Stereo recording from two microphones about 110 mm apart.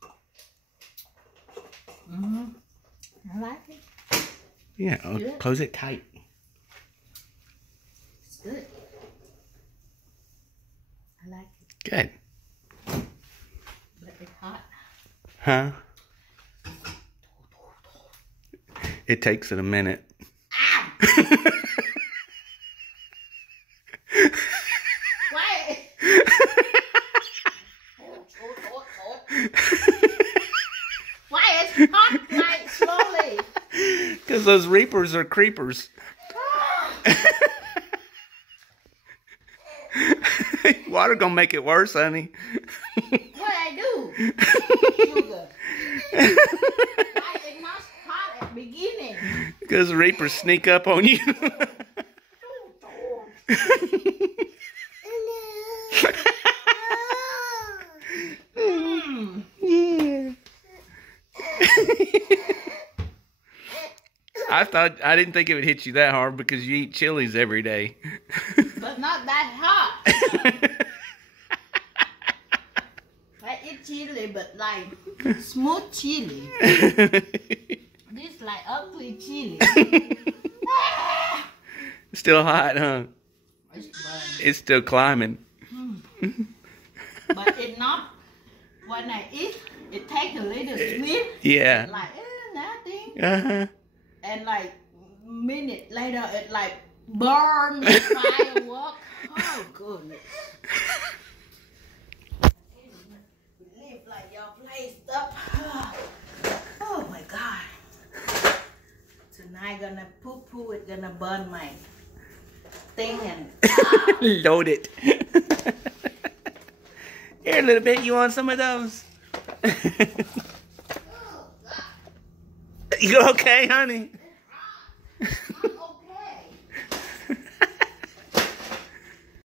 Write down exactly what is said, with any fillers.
Mm-hmm. I like it. Yeah, I'll close it tight. It's good. I like it. Good. But it's hot. Huh? It takes it a minute. Ow! What? Why it's hot like slowly? Because those reapers are creepers. Water gonna make it worse, honey. What I do? Sugar. Why it's not hot at the beginning? Because the reapers sneak up on you. mm. Yeah. I thought I didn't think it would hit you that hard because you eat chilies every day. But not that hot. I eat chili, but like smooth chili. This like ugly chili. Still hot, huh? It's, it's still climbing. Mm. But it not. When I eat, it takes a little sweet. Yeah. Like eh, nothing. Uh huh. And like minute later, it like burn firework. Oh goodness! We live like your place up. Oh my God! Tonight gonna poo poo. It's gonna burn my thing and ah. Load it. Here a little bit. You want some of those? You okay, honey? I'm okay.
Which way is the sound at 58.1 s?
40° left (ahead or behind).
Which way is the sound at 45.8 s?
30° left (ahead or behind).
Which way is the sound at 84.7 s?
45° left (ahead or behind).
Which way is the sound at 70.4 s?
35° left (ahead or behind).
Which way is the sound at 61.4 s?
15° left (ahead or behind).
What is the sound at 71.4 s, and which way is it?
Snicker, 35° left (ahead or behind).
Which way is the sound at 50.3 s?
35° left (ahead or behind).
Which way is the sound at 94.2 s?
40° left (ahead or behind).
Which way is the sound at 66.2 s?
30° left (ahead or behind).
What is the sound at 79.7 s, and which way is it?
Laughter, 35° left (ahead or behind).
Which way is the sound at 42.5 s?
25° left (ahead or behind).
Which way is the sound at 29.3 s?
50° left (ahead or behind).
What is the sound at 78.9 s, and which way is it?
Speech, 40° left (ahead or behind).